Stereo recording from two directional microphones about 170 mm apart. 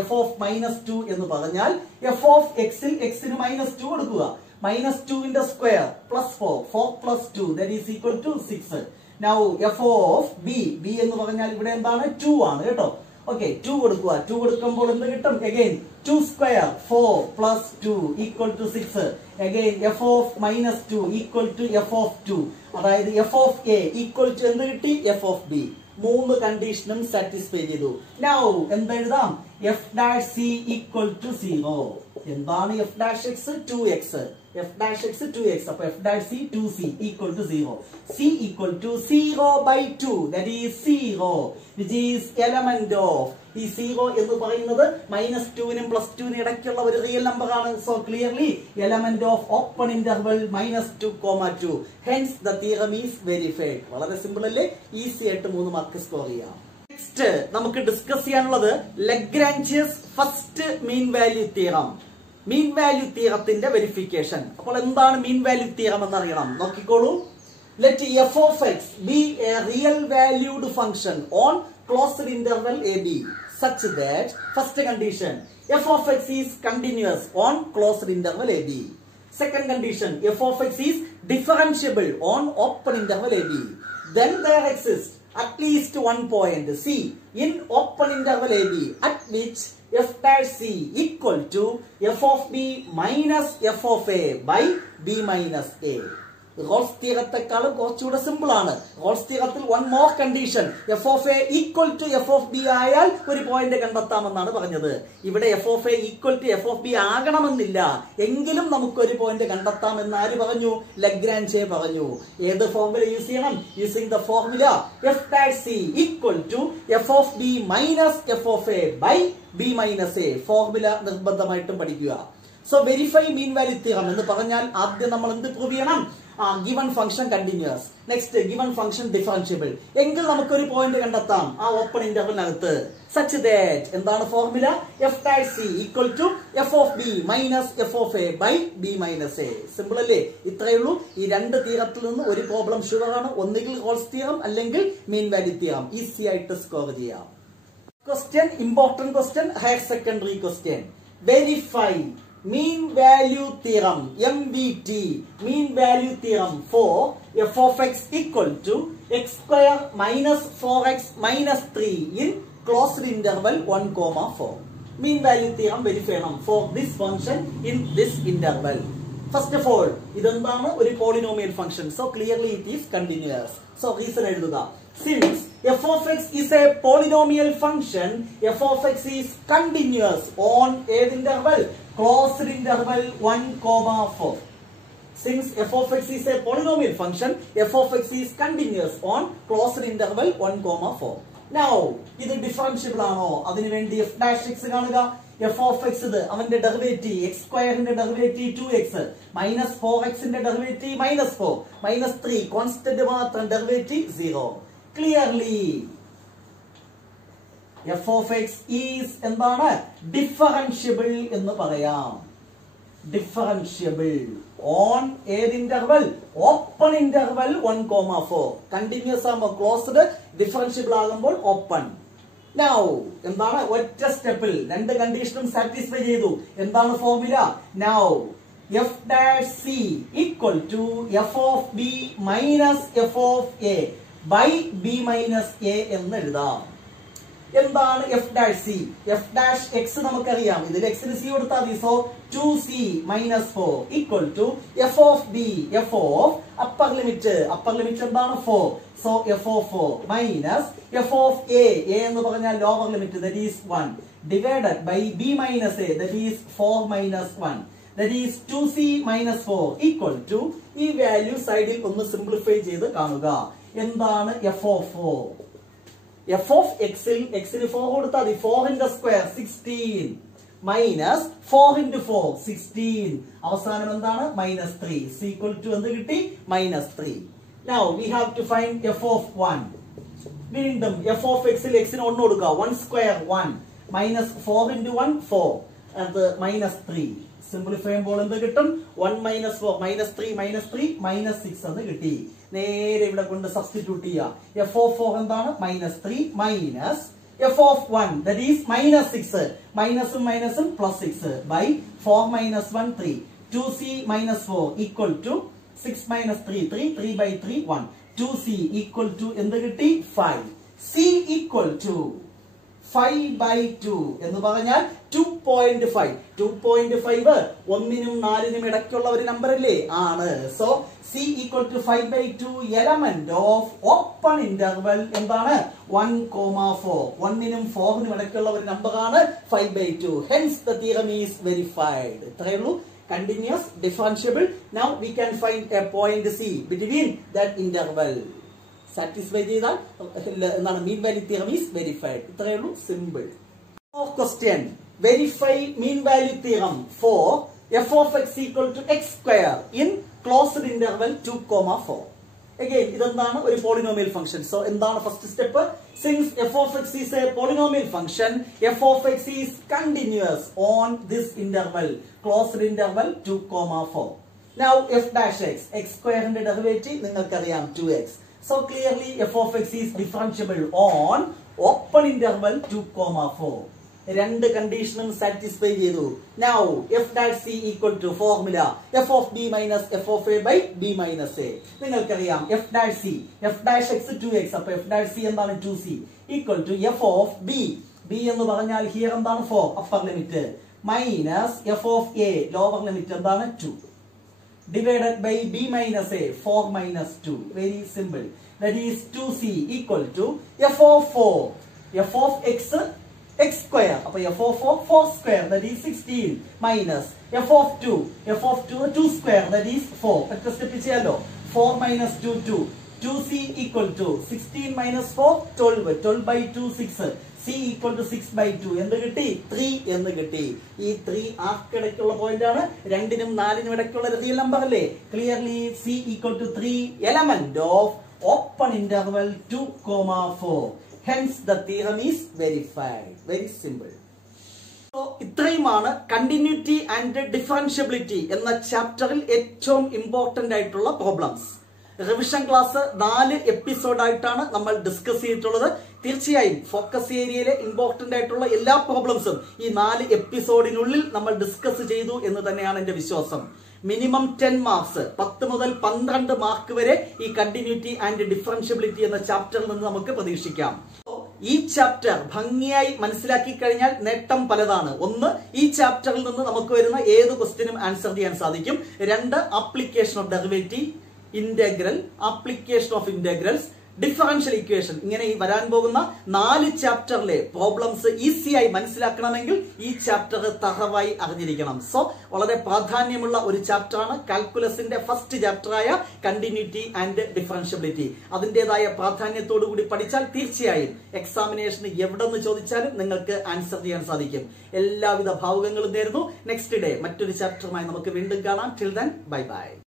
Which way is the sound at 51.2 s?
20° right (ahead or behind).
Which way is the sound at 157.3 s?
10° right (ahead or behind).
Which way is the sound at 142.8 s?
20° right (ahead or behind).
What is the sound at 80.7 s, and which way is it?
Speech, 10° right (ahead or behind).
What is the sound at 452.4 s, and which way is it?
Speech, centre (ahead or behind).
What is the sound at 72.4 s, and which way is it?
Speech, 25° right (ahead or behind).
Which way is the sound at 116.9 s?
20° right (ahead or behind).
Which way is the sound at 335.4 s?
20° right (ahead or behind).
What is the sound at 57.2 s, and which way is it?
Speech, 5° right (ahead or behind).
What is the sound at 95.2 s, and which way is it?
Speech, 25° right (ahead or behind).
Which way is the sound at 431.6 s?
15° right (ahead or behind).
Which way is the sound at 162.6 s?
25° right (ahead or behind).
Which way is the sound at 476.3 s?
5° right (ahead or behind).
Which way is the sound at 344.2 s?
20° right (ahead or behind).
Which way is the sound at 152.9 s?
20° right (ahead or behind).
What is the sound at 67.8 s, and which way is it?
Speech, 25° right (ahead or behind).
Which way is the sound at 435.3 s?
5° right (ahead or behind).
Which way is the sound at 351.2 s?
20° right (ahead or behind).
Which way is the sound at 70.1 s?
25° right (ahead or behind).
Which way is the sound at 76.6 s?
10° right (ahead or behind).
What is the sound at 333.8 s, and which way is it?
A man's voice, 30° right (ahead or behind).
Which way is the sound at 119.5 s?
20° right (ahead or behind).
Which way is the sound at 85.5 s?
15° right (ahead or behind).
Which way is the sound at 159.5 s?
Centre (ahead or behind).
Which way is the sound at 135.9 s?
20° right (ahead or behind).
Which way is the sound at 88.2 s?
25° right (ahead or behind).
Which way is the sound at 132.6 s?
Centre (ahead or behind).